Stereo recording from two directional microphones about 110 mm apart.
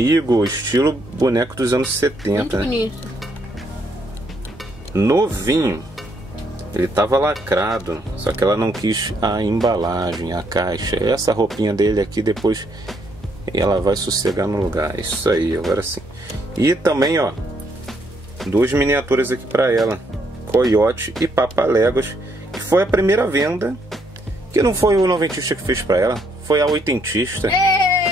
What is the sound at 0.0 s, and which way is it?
Speech, 35° right (ahead or behind).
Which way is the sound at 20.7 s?
20° right (ahead or behind).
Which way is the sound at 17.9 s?
Centre (ahead or behind).